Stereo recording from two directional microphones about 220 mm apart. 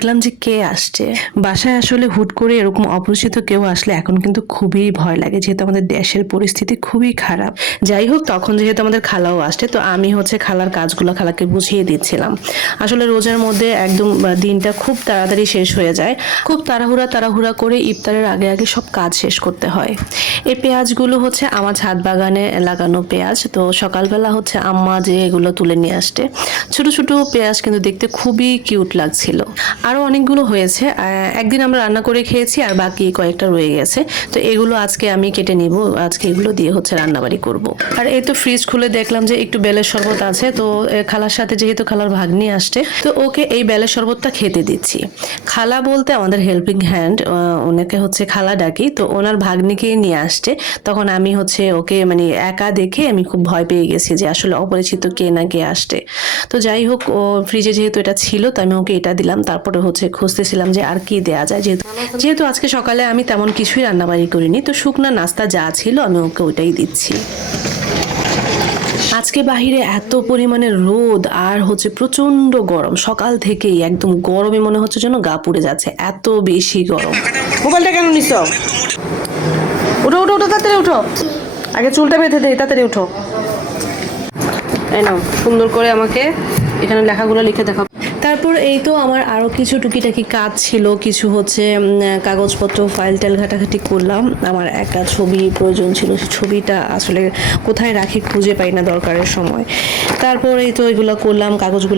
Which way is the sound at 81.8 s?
10° left (ahead or behind).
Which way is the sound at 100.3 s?
45° right (ahead or behind).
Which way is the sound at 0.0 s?
45° right (ahead or behind).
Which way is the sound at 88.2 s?
40° right (ahead or behind).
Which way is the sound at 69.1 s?
40° right (ahead or behind).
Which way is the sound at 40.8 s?
40° right (ahead or behind).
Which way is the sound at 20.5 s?
40° right (ahead or behind).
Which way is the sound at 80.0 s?
5° left (ahead or behind).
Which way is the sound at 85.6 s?
Centre (ahead or behind).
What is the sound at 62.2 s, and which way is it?
Speech, 35° right (ahead or behind).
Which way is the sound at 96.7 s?
40° right (ahead or behind).